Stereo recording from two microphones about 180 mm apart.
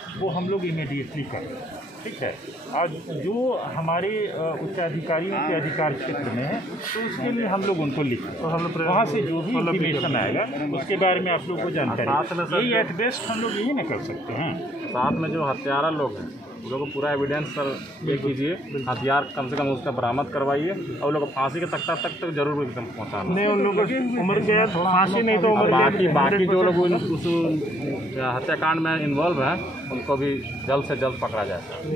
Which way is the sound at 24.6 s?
30° left (ahead or behind).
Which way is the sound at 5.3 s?
55° left (ahead or behind).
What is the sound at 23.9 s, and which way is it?
A man's voice, 45° left (ahead or behind).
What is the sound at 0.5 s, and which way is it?
Speech, 55° left (ahead or behind).